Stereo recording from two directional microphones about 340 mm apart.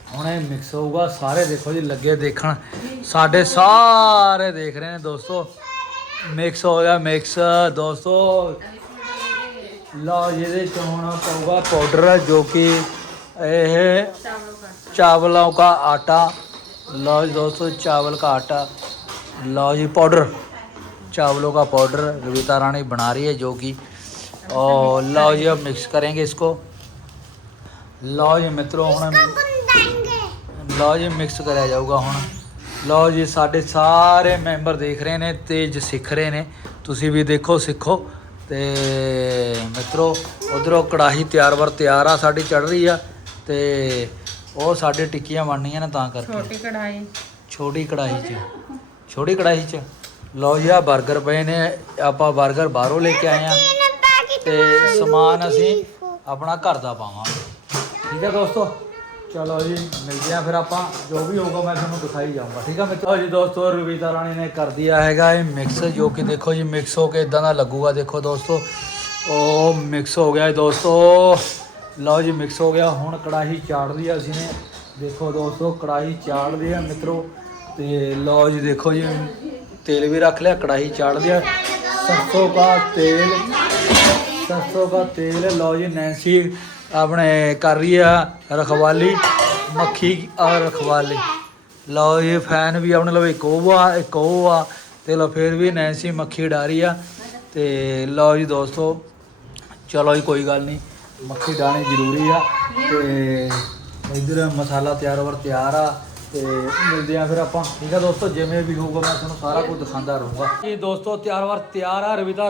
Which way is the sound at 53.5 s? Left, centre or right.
Right.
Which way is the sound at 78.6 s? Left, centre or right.
Centre.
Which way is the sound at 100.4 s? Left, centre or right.
Centre.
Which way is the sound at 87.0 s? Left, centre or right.
Centre.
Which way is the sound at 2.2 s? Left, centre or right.
Centre.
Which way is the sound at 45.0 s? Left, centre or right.
Centre.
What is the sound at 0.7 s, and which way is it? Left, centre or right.
A man's voice, centre.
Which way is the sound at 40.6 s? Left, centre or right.
Centre.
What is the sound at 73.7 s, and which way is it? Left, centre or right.
Speech, centre.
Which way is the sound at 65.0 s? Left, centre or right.
Centre.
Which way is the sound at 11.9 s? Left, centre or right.
Centre.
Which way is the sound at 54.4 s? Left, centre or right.
Centre.